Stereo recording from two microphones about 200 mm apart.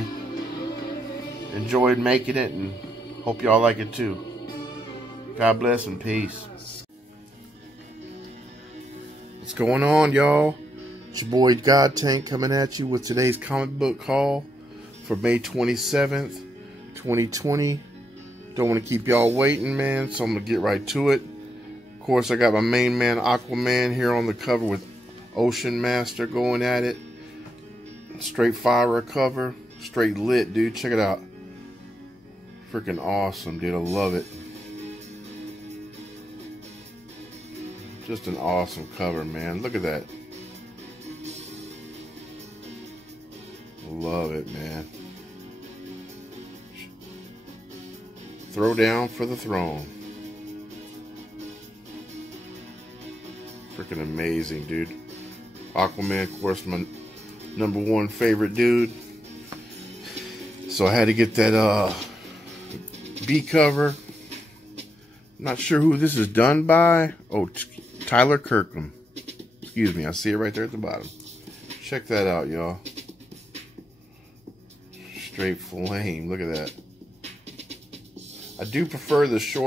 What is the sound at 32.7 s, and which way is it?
Speech, centre (ahead or behind).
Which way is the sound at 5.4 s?
5° right (ahead or behind).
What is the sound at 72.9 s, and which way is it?
Music, 35° right (ahead or behind).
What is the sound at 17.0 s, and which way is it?
Speech, 15° right (ahead or behind).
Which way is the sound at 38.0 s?
Centre (ahead or behind).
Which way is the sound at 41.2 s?
35° right (ahead or behind).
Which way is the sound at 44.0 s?
Centre (ahead or behind).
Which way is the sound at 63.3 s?
Centre (ahead or behind).